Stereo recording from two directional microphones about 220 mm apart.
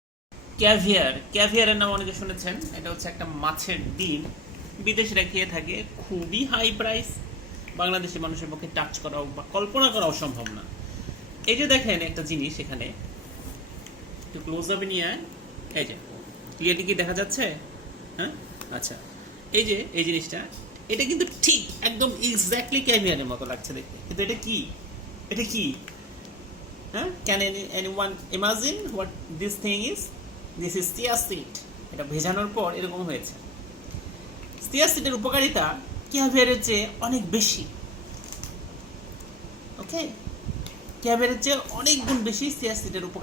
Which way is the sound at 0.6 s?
15° right (ahead or behind).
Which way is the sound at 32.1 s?
10° right (ahead or behind).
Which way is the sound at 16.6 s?
65° right (ahead or behind).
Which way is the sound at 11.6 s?
15° right (ahead or behind).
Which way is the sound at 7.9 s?
15° right (ahead or behind).